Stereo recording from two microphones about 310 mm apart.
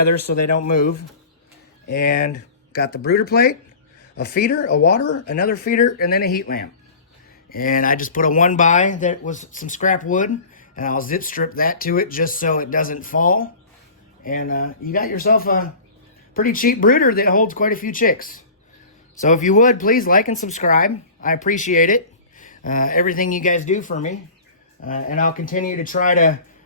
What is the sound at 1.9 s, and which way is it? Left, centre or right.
Speech, left.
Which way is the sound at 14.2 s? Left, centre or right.
Left.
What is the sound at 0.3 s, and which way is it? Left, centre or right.
Speech, left.